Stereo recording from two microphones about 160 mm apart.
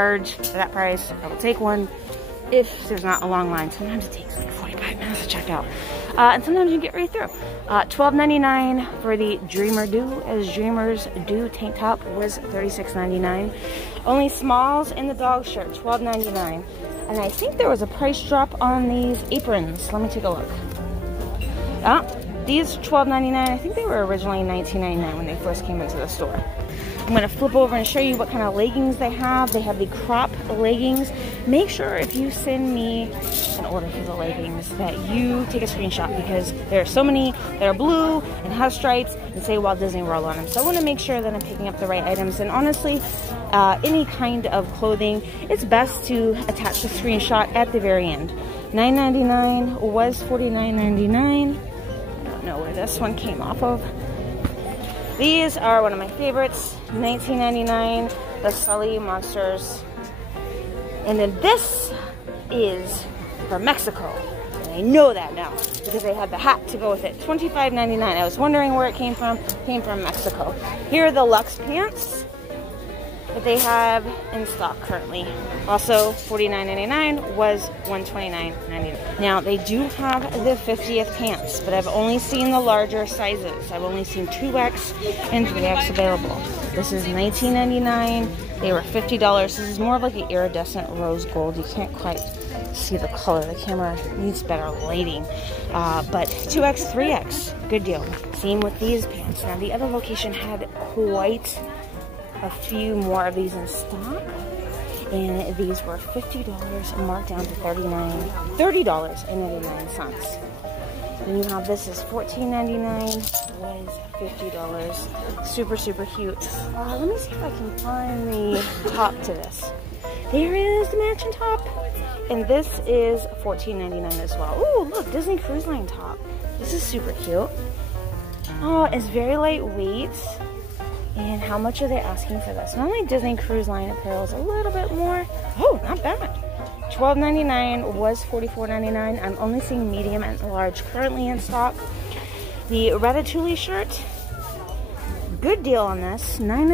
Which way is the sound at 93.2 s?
15° right (ahead or behind).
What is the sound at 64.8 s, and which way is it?
Speech, 15° right (ahead or behind).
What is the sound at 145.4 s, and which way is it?
Speech, 20° right (ahead or behind).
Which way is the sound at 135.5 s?
Centre (ahead or behind).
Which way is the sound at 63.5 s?
5° right (ahead or behind).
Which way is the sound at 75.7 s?
Centre (ahead or behind).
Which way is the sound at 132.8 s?
10° right (ahead or behind).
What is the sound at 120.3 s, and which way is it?
Speech, 10° right (ahead or behind).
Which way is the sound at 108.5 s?
25° right (ahead or behind).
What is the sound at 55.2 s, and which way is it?
Speech, centre (ahead or behind).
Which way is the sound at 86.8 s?
10° right (ahead or behind).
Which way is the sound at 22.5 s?
5° right (ahead or behind).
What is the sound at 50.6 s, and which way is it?
Speech, 40° right (ahead or behind).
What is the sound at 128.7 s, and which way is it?
Speech, 5° right (ahead or behind).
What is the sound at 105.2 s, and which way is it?
Speech, 10° right (ahead or behind).